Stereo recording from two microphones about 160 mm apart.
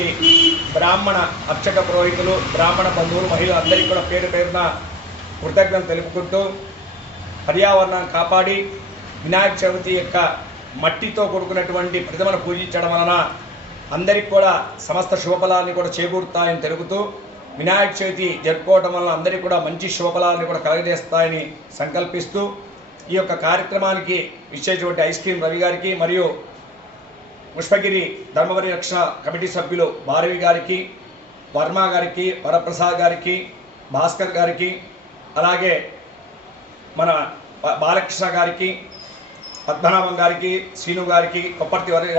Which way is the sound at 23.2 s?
20° right (ahead or behind).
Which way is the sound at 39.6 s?
20° right (ahead or behind).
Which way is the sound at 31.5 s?
20° right (ahead or behind).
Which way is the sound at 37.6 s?
20° right (ahead or behind).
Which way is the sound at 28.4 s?
20° right (ahead or behind).